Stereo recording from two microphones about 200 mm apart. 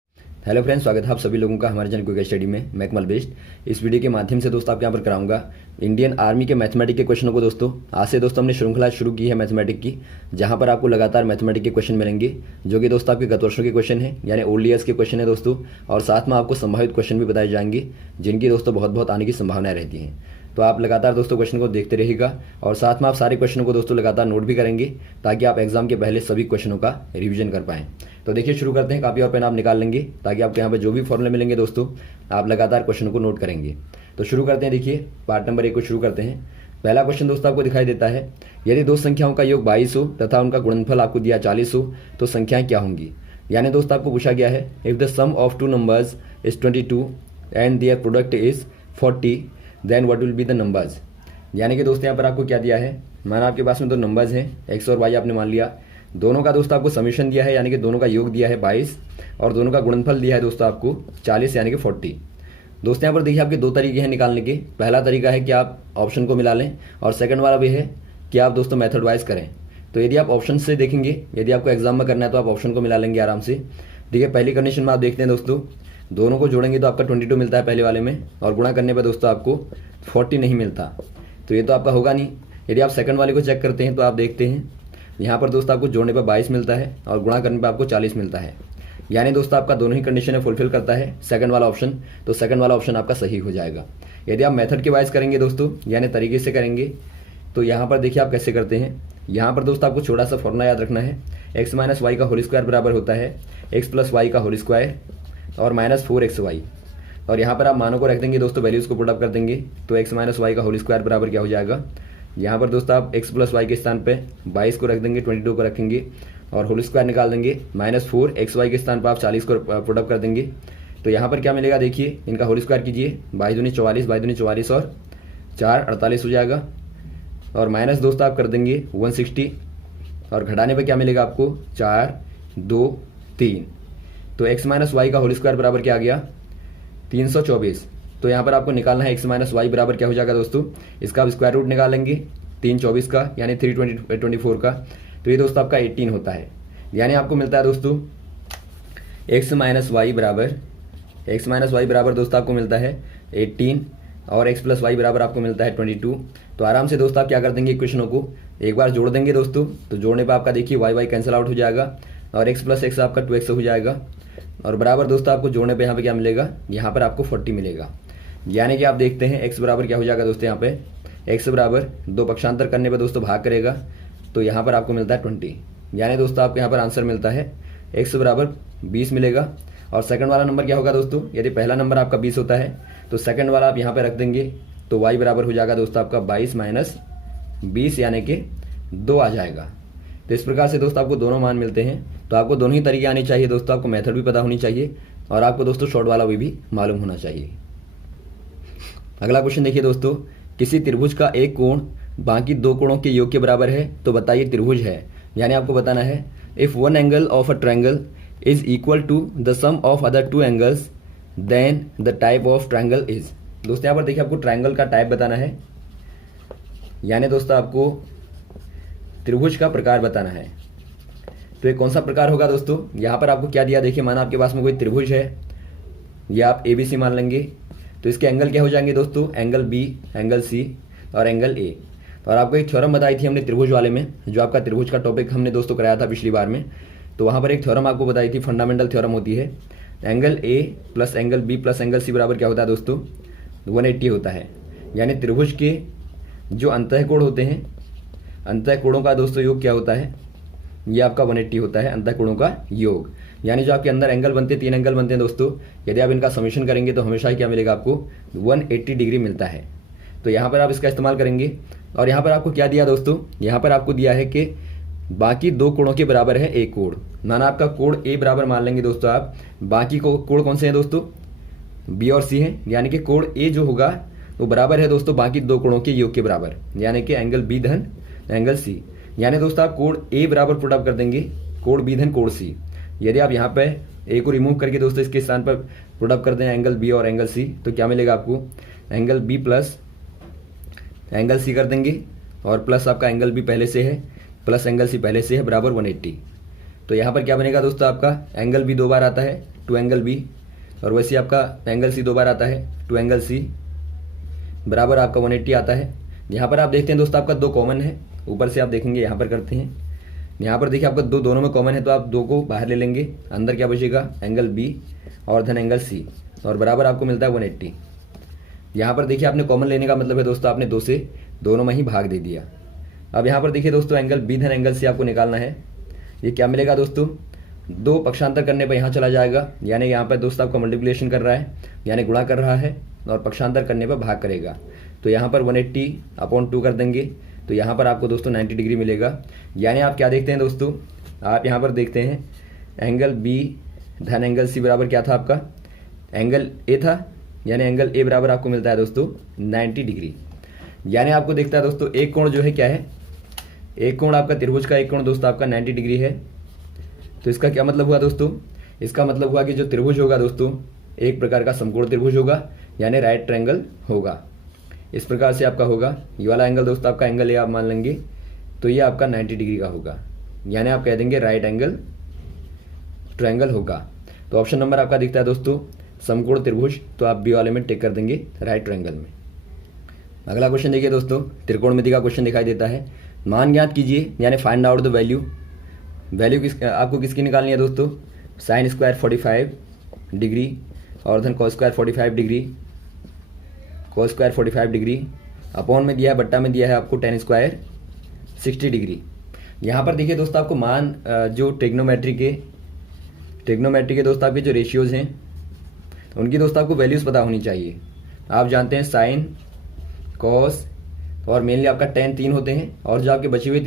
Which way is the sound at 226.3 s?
50° right (ahead or behind).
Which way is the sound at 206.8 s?
45° right (ahead or behind).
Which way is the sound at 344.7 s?
50° right (ahead or behind).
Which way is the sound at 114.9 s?
50° right (ahead or behind).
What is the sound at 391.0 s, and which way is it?
Speech, 50° right (ahead or behind).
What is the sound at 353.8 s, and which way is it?
Speech, 50° right (ahead or behind).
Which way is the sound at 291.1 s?
50° right (ahead or behind).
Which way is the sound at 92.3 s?
45° right (ahead or behind).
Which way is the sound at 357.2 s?
50° right (ahead or behind).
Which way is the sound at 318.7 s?
50° right (ahead or behind).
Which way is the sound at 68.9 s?
45° right (ahead or behind).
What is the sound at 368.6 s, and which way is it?
Speech, 50° right (ahead or behind).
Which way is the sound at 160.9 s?
45° right (ahead or behind).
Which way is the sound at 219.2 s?
50° right (ahead or behind).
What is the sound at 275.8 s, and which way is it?
Speech, 45° right (ahead or behind).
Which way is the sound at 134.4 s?
50° right (ahead or behind).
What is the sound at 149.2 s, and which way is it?
Speech, 50° right (ahead or behind).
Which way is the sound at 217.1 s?
50° right (ahead or behind).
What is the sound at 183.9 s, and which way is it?
Speech, 50° right (ahead or behind).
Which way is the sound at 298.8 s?
50° right (ahead or behind).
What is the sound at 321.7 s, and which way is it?
Speech, 45° right (ahead or behind).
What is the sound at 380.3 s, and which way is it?
Speech, 45° right (ahead or behind).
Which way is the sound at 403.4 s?
50° right (ahead or behind).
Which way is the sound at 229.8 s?
50° right (ahead or behind).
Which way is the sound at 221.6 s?
50° right (ahead or behind).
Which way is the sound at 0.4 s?
45° right (ahead or behind).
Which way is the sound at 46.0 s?
45° right (ahead or behind).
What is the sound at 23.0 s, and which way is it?
Speech, 45° right (ahead or behind).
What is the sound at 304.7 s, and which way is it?
Speech, 45° right (ahead or behind).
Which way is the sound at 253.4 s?
45° right (ahead or behind).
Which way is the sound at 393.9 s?
50° right (ahead or behind).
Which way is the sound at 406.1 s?
50° right (ahead or behind).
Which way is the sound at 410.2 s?
50° right (ahead or behind).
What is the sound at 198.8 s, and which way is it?
Speech, 45° right (ahead or behind).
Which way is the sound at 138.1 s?
50° right (ahead or behind).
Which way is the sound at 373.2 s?
50° right (ahead or behind).